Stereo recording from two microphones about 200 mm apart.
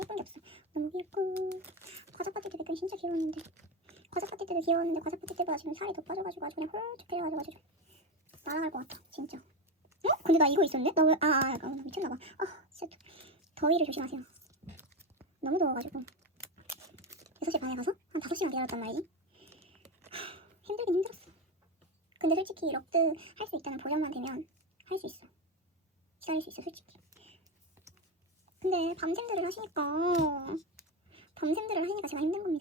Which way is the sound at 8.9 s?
30° right (ahead or behind).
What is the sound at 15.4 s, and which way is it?
Speech, 30° right (ahead or behind).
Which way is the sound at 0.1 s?
30° right (ahead or behind).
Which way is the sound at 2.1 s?
25° right (ahead or behind).